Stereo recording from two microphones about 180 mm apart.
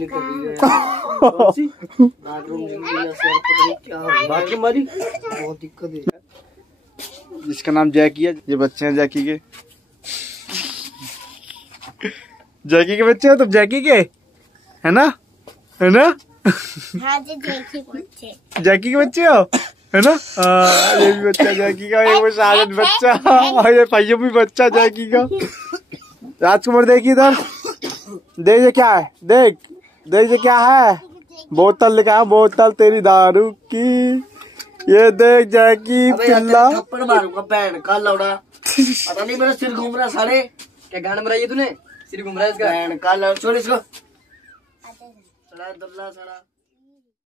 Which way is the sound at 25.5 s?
10° right (ahead or behind).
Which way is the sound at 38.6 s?
15° right (ahead or behind).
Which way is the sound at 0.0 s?
15° right (ahead or behind).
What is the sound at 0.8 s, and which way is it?
Speech, 30° right (ahead or behind).